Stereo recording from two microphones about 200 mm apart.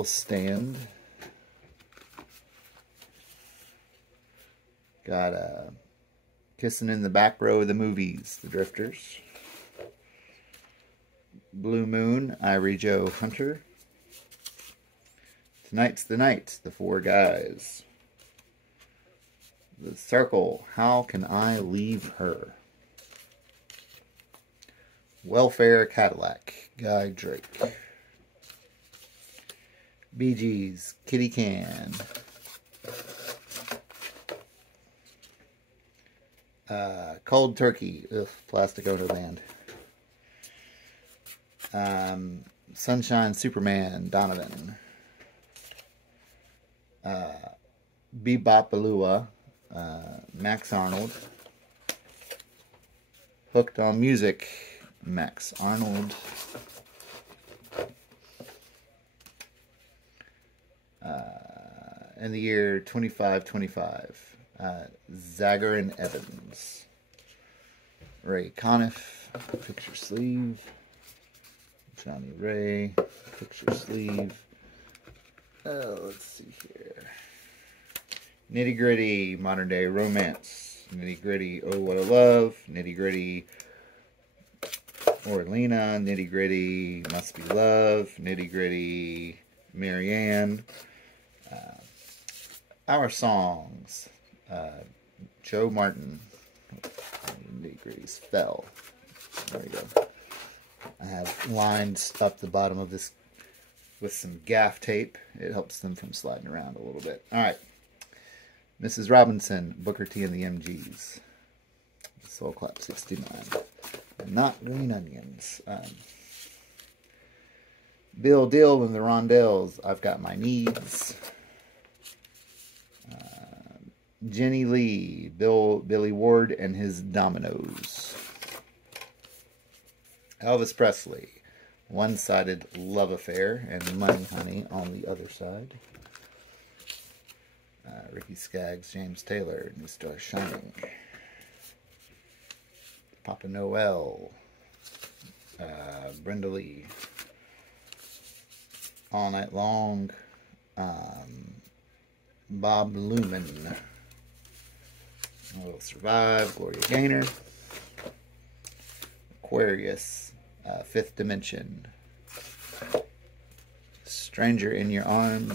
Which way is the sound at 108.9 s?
50° right (ahead or behind).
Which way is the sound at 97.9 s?
40° right (ahead or behind).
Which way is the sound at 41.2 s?
25° right (ahead or behind).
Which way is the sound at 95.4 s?
50° right (ahead or behind).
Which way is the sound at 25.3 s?
50° right (ahead or behind).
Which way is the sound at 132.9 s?
50° right (ahead or behind).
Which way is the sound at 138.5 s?
55° right (ahead or behind).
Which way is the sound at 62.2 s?
50° right (ahead or behind).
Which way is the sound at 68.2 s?
50° right (ahead or behind).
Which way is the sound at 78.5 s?
45° right (ahead or behind).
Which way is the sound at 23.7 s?
30° right (ahead or behind).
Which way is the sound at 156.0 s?
45° right (ahead or behind).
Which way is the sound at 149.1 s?
50° right (ahead or behind).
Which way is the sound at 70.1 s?
35° right (ahead or behind).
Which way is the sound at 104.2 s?
50° right (ahead or behind).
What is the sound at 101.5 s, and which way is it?
Speech, 50° right (ahead or behind).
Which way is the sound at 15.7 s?
50° right (ahead or behind).